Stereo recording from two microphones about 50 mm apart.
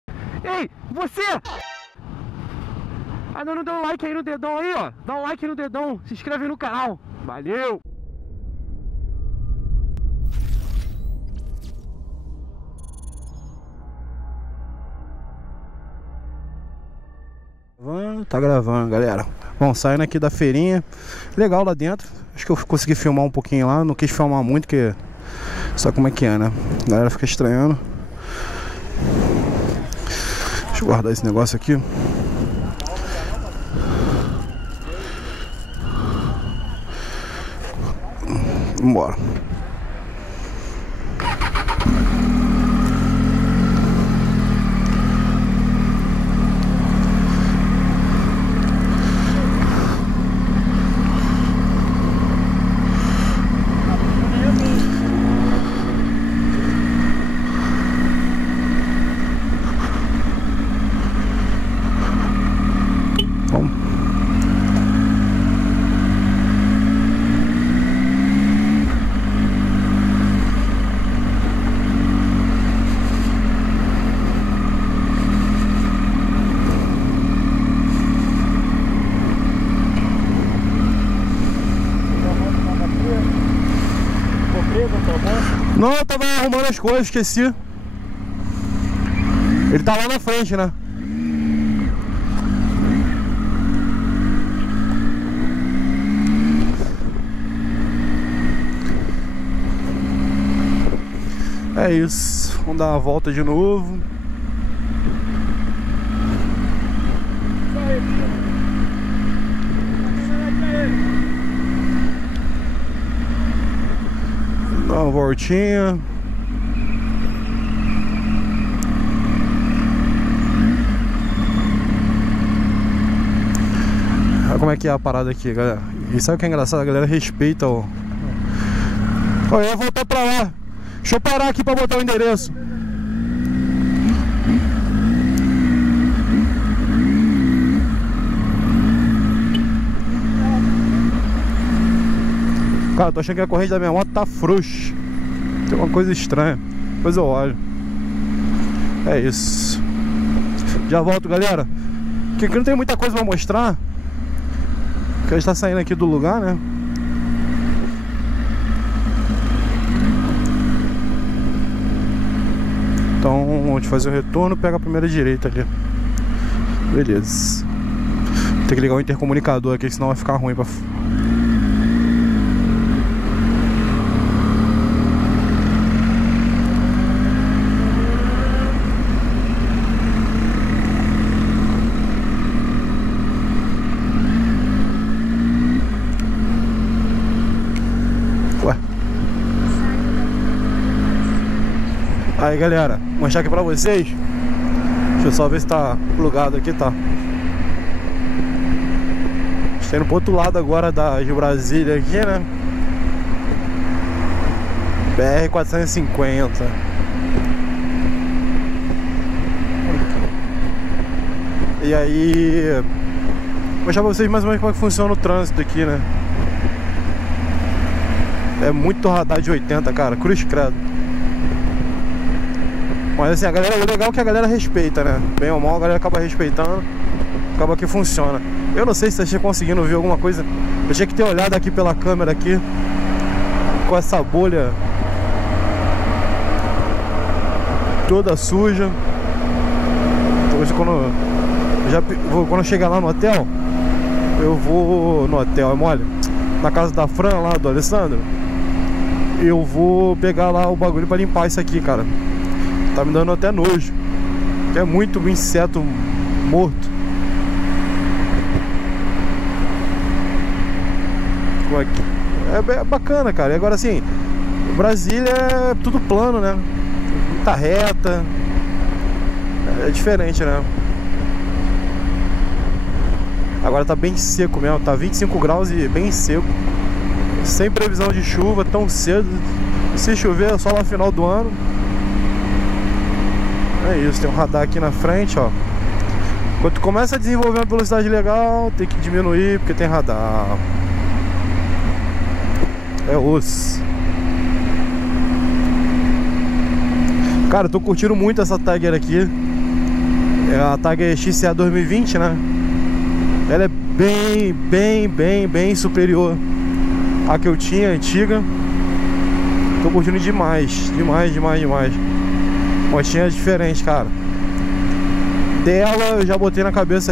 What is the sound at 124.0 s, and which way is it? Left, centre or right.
Vehicle, centre.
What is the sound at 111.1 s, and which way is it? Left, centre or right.
Vehicle, centre.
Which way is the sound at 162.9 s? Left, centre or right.
Centre.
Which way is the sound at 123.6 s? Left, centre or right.
Centre.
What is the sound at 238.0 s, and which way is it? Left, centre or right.
Speech, centre.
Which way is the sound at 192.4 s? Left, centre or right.
Centre.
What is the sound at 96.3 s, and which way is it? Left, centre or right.
Vehicle, centre.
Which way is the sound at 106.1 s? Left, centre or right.
Centre.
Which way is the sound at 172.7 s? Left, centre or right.
Right.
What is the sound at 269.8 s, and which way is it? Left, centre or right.
Speech, centre.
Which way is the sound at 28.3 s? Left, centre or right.
Centre.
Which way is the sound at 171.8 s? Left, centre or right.
Left.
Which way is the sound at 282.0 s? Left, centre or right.
Centre.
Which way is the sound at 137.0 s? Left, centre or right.
Left.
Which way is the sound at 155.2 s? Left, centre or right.
Centre.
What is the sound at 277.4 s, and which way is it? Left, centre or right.
Speech, centre.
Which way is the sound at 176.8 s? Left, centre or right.
Centre.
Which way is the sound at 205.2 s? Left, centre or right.
Centre.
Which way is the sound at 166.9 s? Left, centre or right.
Centre.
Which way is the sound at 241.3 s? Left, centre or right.
Left.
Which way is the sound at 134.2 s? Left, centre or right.
Centre.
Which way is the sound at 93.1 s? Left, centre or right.
Centre.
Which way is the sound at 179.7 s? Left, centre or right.
Left.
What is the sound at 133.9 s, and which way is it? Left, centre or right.
Vehicle, centre.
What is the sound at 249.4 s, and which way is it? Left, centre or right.
Speech, centre.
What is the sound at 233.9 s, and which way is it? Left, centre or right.
Speech, centre.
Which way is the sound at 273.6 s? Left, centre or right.
Centre.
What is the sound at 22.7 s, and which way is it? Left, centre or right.
Speech, centre.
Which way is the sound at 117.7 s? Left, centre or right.
Left.